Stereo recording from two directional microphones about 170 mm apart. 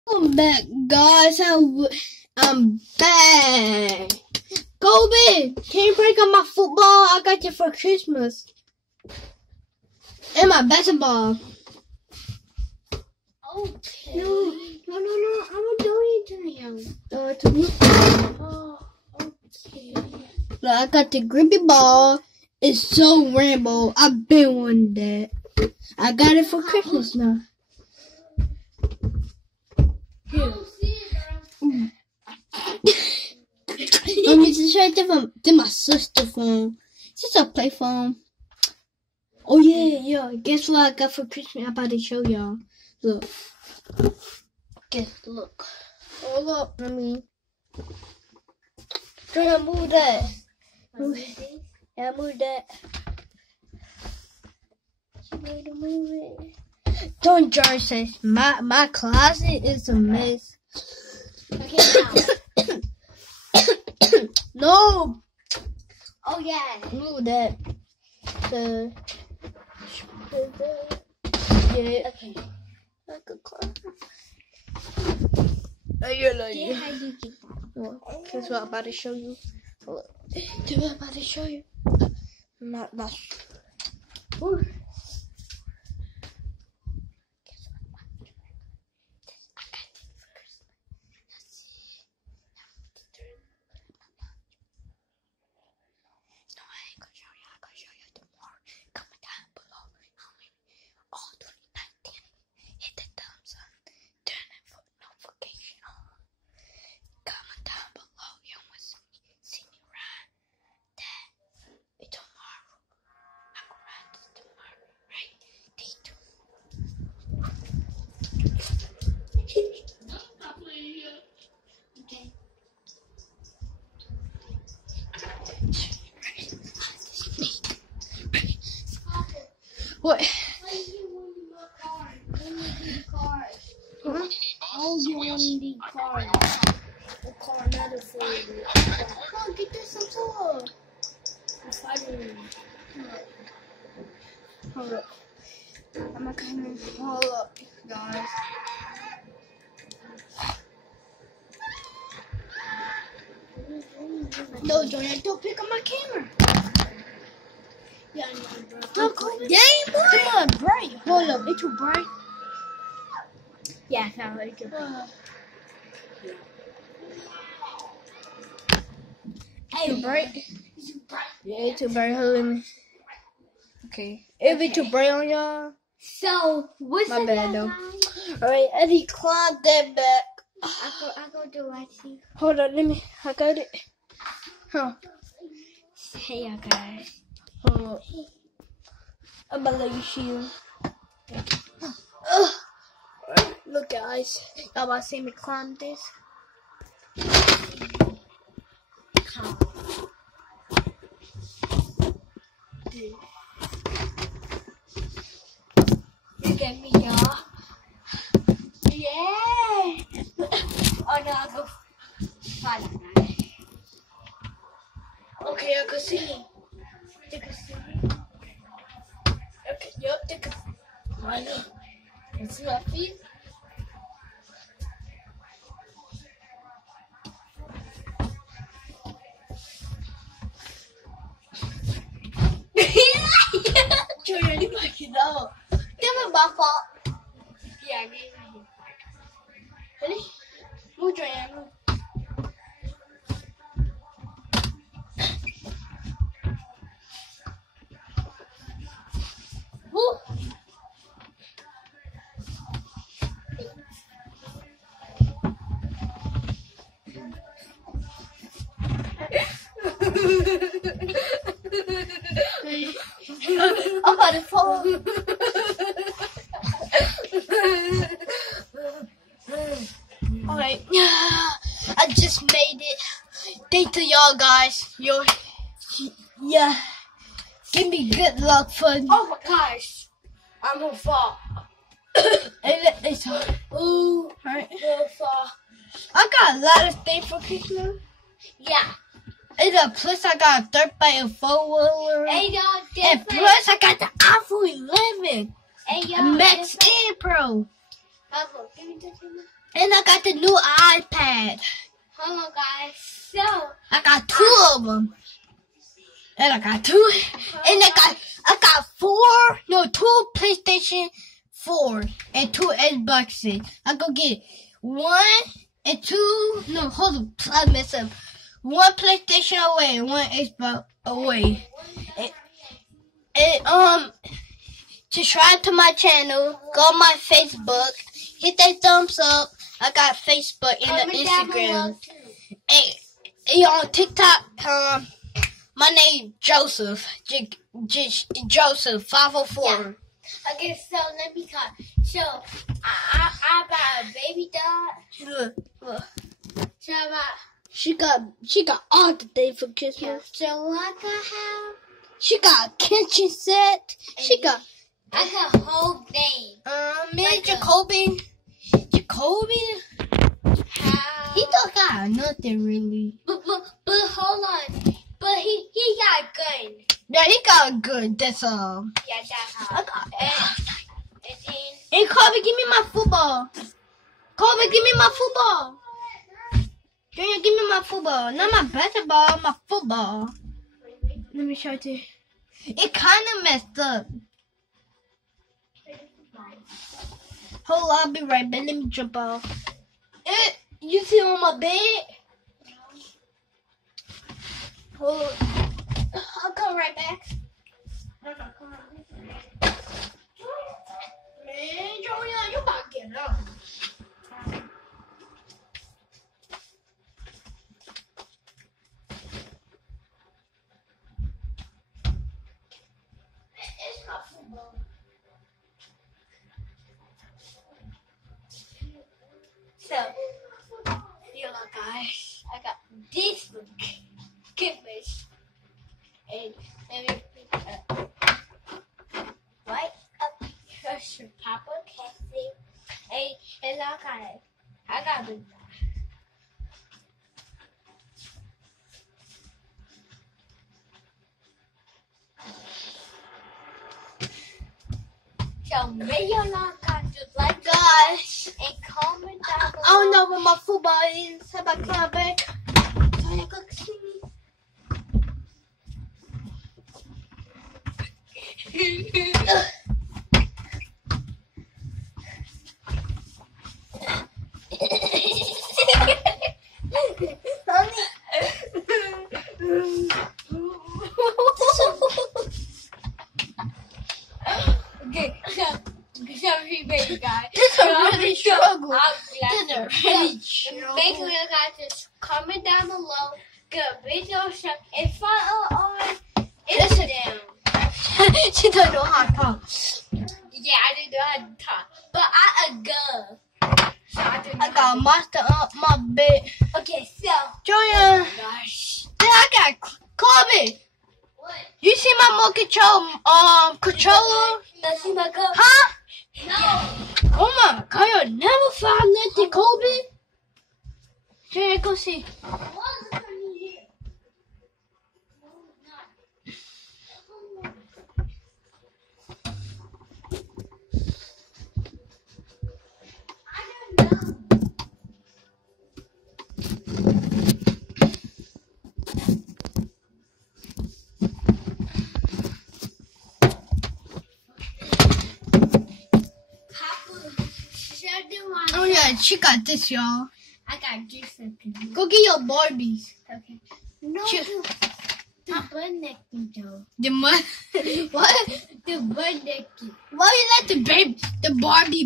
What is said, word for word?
I'm back, guys. I'm, I'm back. Kobe, can you break up my football? I got you for Christmas. And my basketball. Okay. No, no, no, no. I'm doing it to him. Oh, it's a oh, okay. Look, I got the grippy ball. It's so rainbow. I've been wanting that. I got it for Christmas now. Here. Mm. Let me just try to do my sister phone. It's just a play phone. Oh yeah, yeah. Guess what I got for Christmas? I'm about to show y'all. Look. Guess look. Hold up. Let me try to move that. Move it. Yeah, move that. Way to move it. Don't George says my my closet is a mess. Okay, no. Oh yeah. Move that. The. Yeah. Okay. Like a car. Oh, you're like. Yeah, how you keep that? That's what I'm about to show you. Look. That's what I'm about to show you. Not not. Ooh. What? Huh? Oh, you want the car. The car, not a four. Oh, get this some tool. I'm fighting. Hold up. I'm not coming. Hold up, guys. No, Jordan, don't pick up my camera. Yeah, I know, bro. Look, Game Boy! Come on, bright. Hold up, it's too bright. Yeah, I found it. Uh, yeah. Hey, too bright? Is it bright? Yeah, it's too bright. Hold on. Okay. If it's too bright on y'all. So, what's my bad, though. Alright, Eddie, climb that back. I go, I go do it. See. Hold on, let me. I got it. Huh. Hey, y'all guys. Hold up. I'm gonna let you see you. Uh, right, look, guys. Y'all about to see me climb this? Climb. This. Look at me, y'all. Yeah. Oh no, I'll go find it. Okay, I can see. They can see. Okay, yep, they can. I know. It's my feet. Show you anybody you know. Give me my fault. Yeah, I gave you. Ready? Move, Joanne. Move. Woo! I'm about to fall. Alright, I just made it. Thank to y'all guys. Yo, yeah. Give me good luck for. Oh my gosh. I'm gonna fall. Hey, let they talk. Ooh, right. I'm gonna fall. I got a lot of things for Christmas. Yeah. And uh, plus I got a dirt bike and four-wheeler. And, and plus I got the iPhone eleven. And Max and Pro. And I got the new iPad. Hello guys. So I got two uh, of them. And I got two. And I got I got four, no, two PlayStation four and two Xboxes. I'm gonna get one and two. No, hold on, I messed up. One PlayStation away and one Xbox away. And, and um, subscribe to my channel. Go on my Facebook. Hit that thumbs up. I got Facebook and the Instagram. And, and on TikTok, um, my name Joseph. J J Joseph five oh four. Yeah. Okay, so let me talk. So I I, I bought a baby doll. Look, look. So I bought. She got she got all the things for Christmas. Yeah. So what I have? She got a kitchen set. And she got I got a whole thing. Um, me like Jacoby. Jacoby. How? He don't got nothing really. But but but hold on. But he he got a gun. Yeah, he got a gun. That's all. Yeah, that's all. I got and, and then. Hey, Kobe, give me my football. Kobe, give me my football. Junior, give me my football. Not my basketball, my football. Let me show it to you. It kind of messed up. Hold on, I'll be right back. Let me jump off. It, you see on my bed? Hold on. I'll come right back. Man, Junior, you about to get up. So, you know, guys, I got this for Christmas, and let me put that right up here, Papa Cassie, and and I got it. I got it. So, maybe you're not going to like guys and comment down below. I don't know where my football is. How about come back? So you can see me. Okay, so, so he made it, guys. This is a really struggle. This is a really struggle. Make sure you guys just comment down below, get a video shot, and follow on Instagram. She don't know how to talk. Yeah, I didn't know how to talk. But I a girl. So I, I got a monster up my bed. Okay, so. Junior. Oh gosh. Then I got Kobe. What? You see my remote control um controller? Does see my cup? Huh? No. Oh my God, you never found nothing, Kobe. Junior, go see. Oh yeah, she got this, y'all. I got this. Go get your Barbies. Okay. No, she, the uh, butt naked though. The mud? What? The butt naked. Why you let the baby, the Barbie?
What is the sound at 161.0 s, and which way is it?
Speech, centre (ahead or behind).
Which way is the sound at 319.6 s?
10° right (ahead or behind).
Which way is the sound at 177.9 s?
5° right (ahead or behind).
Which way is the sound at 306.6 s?
15° right (ahead or behind).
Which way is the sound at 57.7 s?
10° left (ahead or behind).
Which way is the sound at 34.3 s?
5° right (ahead or behind).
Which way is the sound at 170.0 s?
10° right (ahead or behind).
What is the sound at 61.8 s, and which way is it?
Speech, 10° left (ahead or behind).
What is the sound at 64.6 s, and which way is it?
A child's voice, 5° right (ahead or behind).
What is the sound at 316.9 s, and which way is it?
A child's voice, 10° right (ahead or behind).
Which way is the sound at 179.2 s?
30° left (ahead or behind).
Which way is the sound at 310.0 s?
10° left (ahead or behind).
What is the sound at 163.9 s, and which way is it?
Speech, 10° right (ahead or behind).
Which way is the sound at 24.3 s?
10° right (ahead or behind).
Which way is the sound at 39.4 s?
5° right (ahead or behind).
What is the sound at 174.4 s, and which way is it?
Speech, centre (ahead or behind).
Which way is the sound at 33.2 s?
5° right (ahead or behind).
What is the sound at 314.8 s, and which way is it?
A child's voice, 5° left (ahead or behind).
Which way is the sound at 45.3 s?
40° right (ahead or behind).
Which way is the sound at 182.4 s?
10° right (ahead or behind).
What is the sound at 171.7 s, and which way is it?
Speech, 15° left (ahead or behind).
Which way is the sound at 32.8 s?
Centre (ahead or behind).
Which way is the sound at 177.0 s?
Centre (ahead or behind).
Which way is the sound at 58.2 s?
Centre (ahead or behind).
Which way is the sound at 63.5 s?
15° right (ahead or behind).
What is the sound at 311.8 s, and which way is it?
A child's voice, 15° right (ahead or behind).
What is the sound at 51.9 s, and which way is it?
A child's voice, 15° right (ahead or behind).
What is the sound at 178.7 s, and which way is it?
Speech, 10° left (ahead or behind).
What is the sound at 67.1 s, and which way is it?
Speech, 20° left (ahead or behind).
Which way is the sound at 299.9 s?
10° right (ahead or behind).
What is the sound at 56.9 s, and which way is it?
Speech, 20° right (ahead or behind).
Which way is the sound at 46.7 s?
10° right (ahead or behind).